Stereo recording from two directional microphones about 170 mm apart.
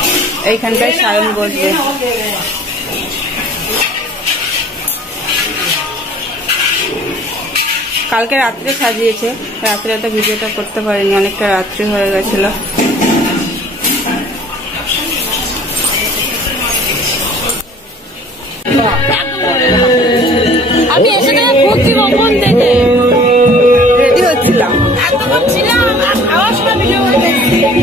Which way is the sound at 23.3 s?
50° right (ahead or behind).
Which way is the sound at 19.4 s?
25° left (ahead or behind).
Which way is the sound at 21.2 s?
30° left (ahead or behind).